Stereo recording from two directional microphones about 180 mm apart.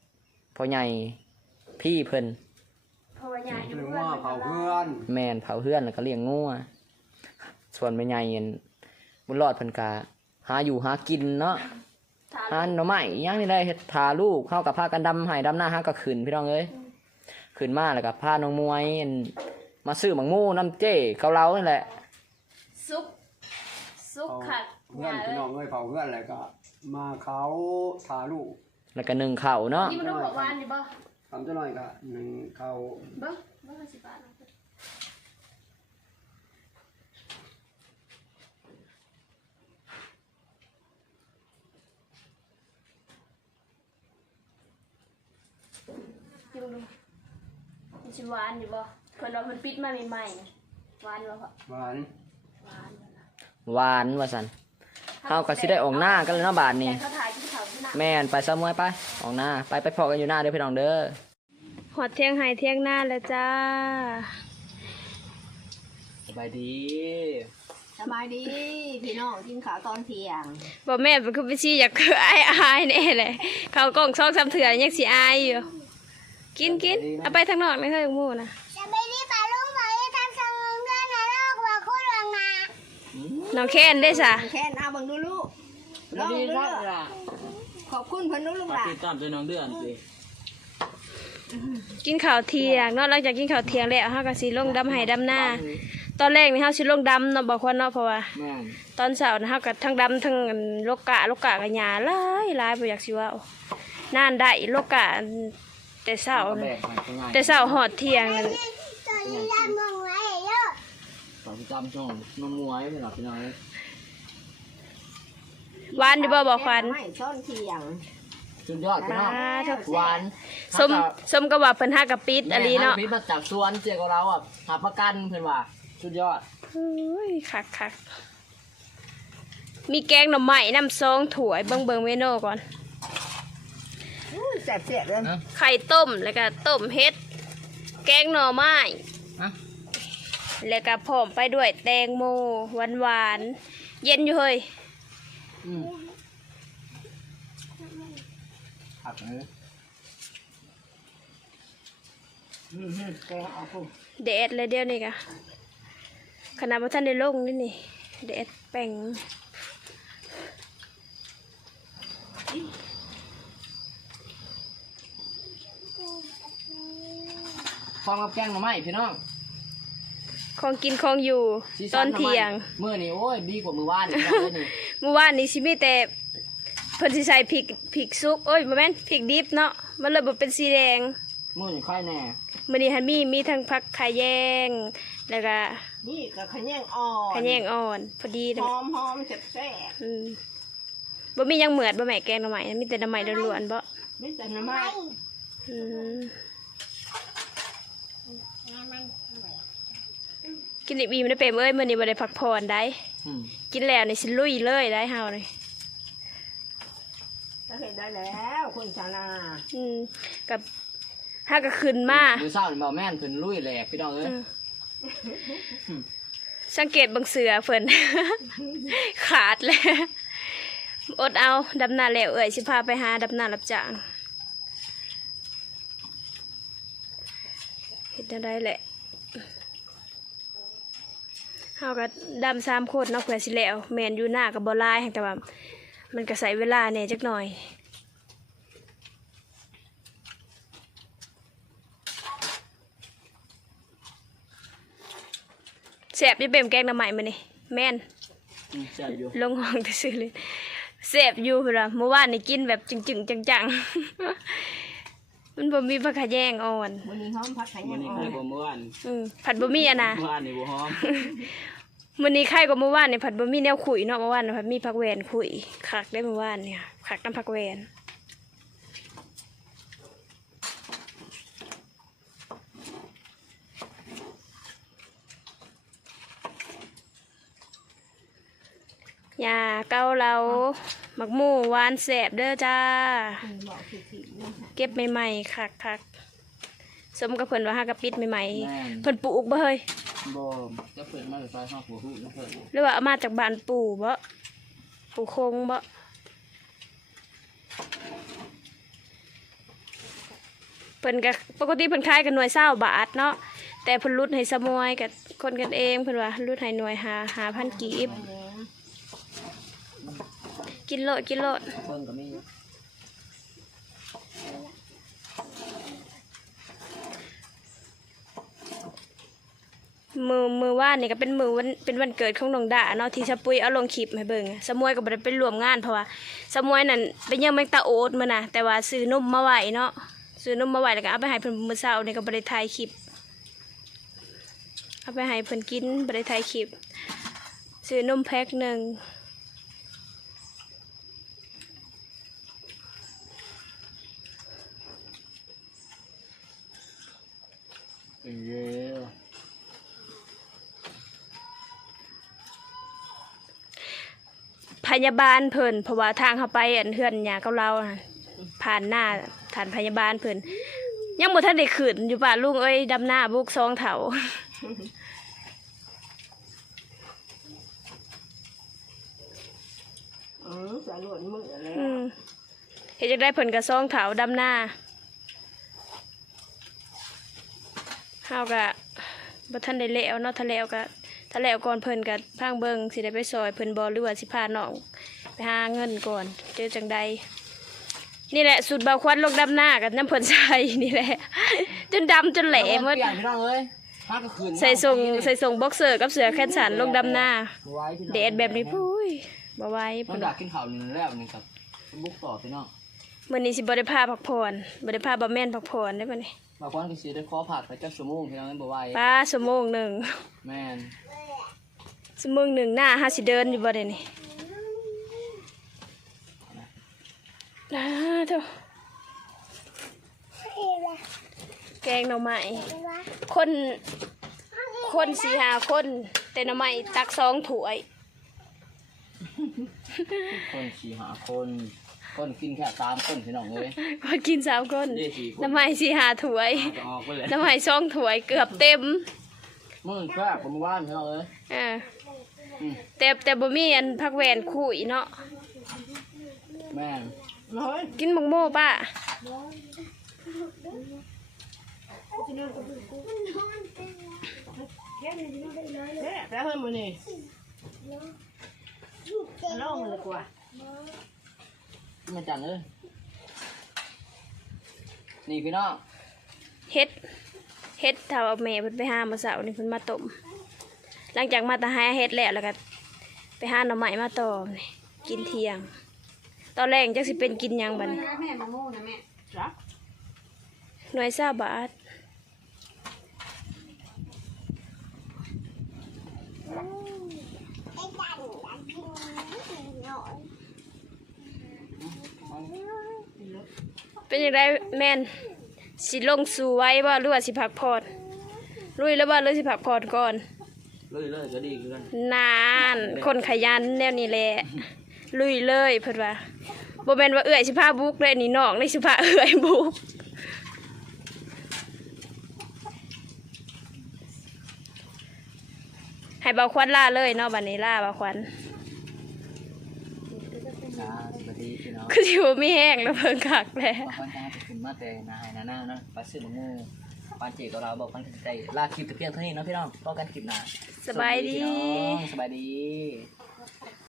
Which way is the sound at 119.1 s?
Centre (ahead or behind).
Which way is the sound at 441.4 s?
Centre (ahead or behind).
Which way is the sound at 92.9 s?
5° right (ahead or behind).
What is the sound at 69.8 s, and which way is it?
A woman's voice, centre (ahead or behind).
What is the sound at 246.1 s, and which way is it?
Speech, centre (ahead or behind).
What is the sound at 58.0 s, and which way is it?
Speech, 10° right (ahead or behind).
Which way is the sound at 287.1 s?
Centre (ahead or behind).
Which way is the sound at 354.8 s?
Centre (ahead or behind).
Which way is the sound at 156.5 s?
Centre (ahead or behind).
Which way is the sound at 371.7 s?
Centre (ahead or behind).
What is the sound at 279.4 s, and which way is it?
A woman's voice, 5° right (ahead or behind).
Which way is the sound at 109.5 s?
30° left (ahead or behind).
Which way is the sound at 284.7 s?
Centre (ahead or behind).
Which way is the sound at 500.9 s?
10° right (ahead or behind).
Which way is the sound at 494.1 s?
Centre (ahead or behind).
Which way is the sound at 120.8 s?
10° right (ahead or behind).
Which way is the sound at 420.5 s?
30° left (ahead or behind).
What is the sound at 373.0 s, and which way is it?
Speech, centre (ahead or behind).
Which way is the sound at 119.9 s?
25° right (ahead or behind).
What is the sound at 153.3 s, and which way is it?
Speech, centre (ahead or behind).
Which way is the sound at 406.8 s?
25° right (ahead or behind).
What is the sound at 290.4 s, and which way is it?
Dishes, 10° right (ahead or behind).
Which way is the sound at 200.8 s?
Centre (ahead or behind).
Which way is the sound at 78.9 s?
Centre (ahead or behind).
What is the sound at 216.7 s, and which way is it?
Speech, 5° right (ahead or behind).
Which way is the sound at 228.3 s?
Centre (ahead or behind).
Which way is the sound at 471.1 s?
Centre (ahead or behind).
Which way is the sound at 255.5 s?
Centre (ahead or behind).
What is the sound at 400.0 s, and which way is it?
Speech, 15° right (ahead or behind).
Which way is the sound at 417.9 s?
Centre (ahead or behind).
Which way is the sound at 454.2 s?
Centre (ahead or behind).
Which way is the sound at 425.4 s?
5° left (ahead or behind).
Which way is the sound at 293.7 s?
10° left (ahead or behind).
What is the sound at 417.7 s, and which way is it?
A woman's voice, centre (ahead or behind).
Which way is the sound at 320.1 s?
Centre (ahead or behind).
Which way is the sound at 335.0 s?
Centre (ahead or behind).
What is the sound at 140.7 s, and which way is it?
Speech, 5° right (ahead or behind).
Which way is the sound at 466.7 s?
5° right (ahead or behind).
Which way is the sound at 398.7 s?
15° left (ahead or behind).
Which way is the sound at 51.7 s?
15° right (ahead or behind).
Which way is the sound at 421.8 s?
5° left (ahead or behind).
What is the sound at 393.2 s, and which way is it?
Speech, 20° right (ahead or behind).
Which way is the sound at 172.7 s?
20° right (ahead or behind).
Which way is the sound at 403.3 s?
Centre (ahead or behind).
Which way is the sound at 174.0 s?
5° right (ahead or behind).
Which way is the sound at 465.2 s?
25° right (ahead or behind).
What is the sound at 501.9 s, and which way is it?
Speech, centre (ahead or behind).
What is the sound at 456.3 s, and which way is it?
A woman's voice, centre (ahead or behind).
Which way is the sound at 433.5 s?
Centre (ahead or behind).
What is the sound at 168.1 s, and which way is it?
A woman's voice, 10° right (ahead or behind).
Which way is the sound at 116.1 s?
5° right (ahead or behind).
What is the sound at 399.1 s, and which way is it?
Speech, 5° right (ahead or behind).